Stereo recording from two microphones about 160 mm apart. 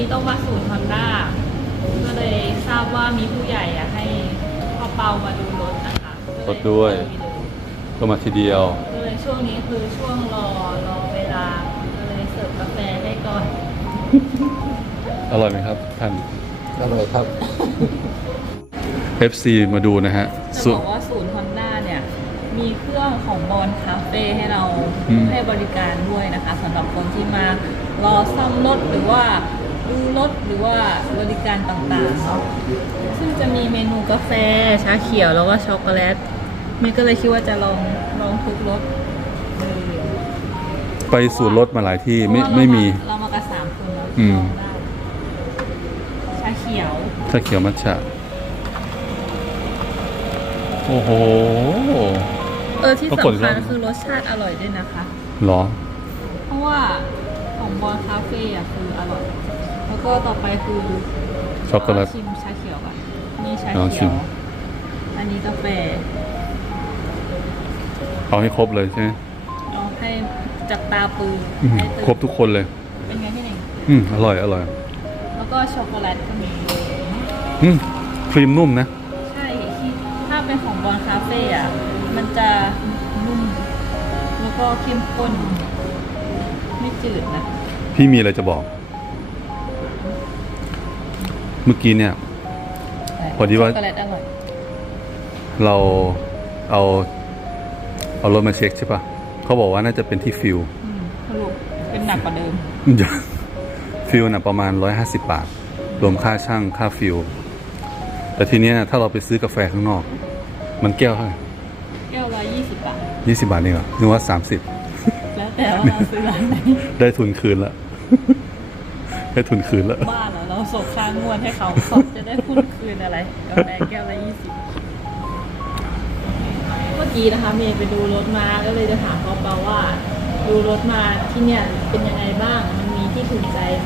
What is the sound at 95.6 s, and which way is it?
Speech, 15° right (ahead or behind).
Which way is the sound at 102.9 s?
10° right (ahead or behind).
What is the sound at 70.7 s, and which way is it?
Speech, 85° right.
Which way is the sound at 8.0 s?
5° right (ahead or behind).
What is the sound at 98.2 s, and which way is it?
Speech, 15° right (ahead or behind).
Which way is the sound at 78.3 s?
10° right (ahead or behind).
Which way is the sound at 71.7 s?
10° right (ahead or behind).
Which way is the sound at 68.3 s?
10° right (ahead or behind).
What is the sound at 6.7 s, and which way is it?
Speech, 5° right (ahead or behind).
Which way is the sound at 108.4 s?
15° right (ahead or behind).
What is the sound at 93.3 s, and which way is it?
Speech, 10° right (ahead or behind).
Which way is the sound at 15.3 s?
10° right (ahead or behind).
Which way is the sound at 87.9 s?
10° right (ahead or behind).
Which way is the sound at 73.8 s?
10° right (ahead or behind).